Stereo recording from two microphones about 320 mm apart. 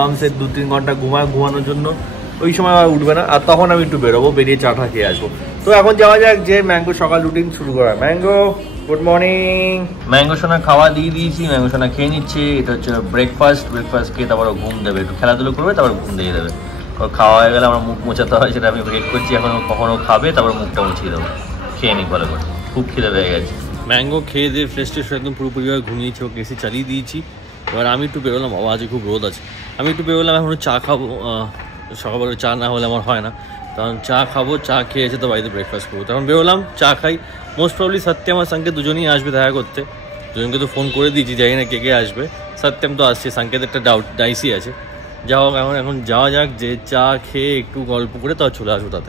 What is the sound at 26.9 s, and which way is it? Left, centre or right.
Speech, centre.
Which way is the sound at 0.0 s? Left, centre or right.
Centre.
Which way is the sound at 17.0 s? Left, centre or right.
Centre.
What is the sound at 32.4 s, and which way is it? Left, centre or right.
Speech, centre.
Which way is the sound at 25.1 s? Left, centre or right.
Centre.